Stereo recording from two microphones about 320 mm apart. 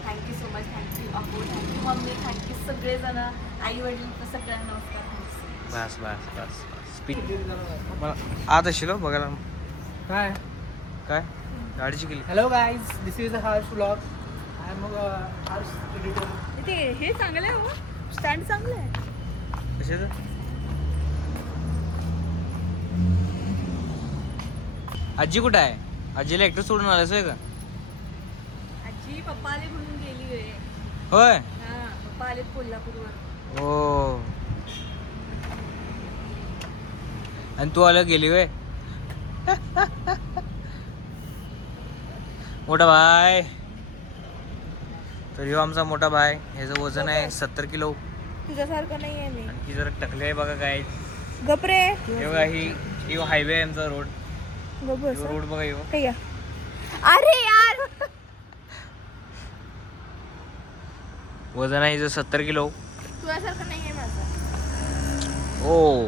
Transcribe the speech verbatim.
Thank you so much. Thank you Appu, thank you mummy, thank you सगळेजण, आई वडील, सगळ्यांना नमस्कार. थँक्यू. बस बस बस बस. आता शिलो बघायला काय काय गाडीची केली. Hello guys, this is a Harsh vlog. I am Harsh editor. ते हे चांगलं आहे हो, स्टँड चांगलं आहे. कशाचं? आजी कुठं आहे? आजीला एकटं सोडून आलास का? आजी पप्पा आले म्हणून गेली गे. होय, हा पप्पा आले कोल्हापूरवर. हो, आणि तू आला गेली होय. मोठा भाई. तर ह्यो आमचा मोठा भाई. ह्याचं वजन आहे सत्तर किलो. तुझ्यासारखं नाही आहे मी. आणखी जरा टकले आहे बघा काय. गपरे. हे बघा, ही ही हायवे आहे आमचा रोड. रोड बघा ह्यो. अरे यार, वजन आहे हिचं सत्तर किलो. तुझ्यासारखं नाही आहे माझं. ओ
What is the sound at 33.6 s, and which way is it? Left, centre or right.
Speech, centre.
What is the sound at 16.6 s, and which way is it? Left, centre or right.
Speech, left.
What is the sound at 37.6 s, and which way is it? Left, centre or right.
Speech, centre.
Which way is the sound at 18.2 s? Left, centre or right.
Centre.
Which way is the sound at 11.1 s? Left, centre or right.
Centre.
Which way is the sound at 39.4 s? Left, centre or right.
Centre.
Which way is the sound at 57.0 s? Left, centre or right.
Centre.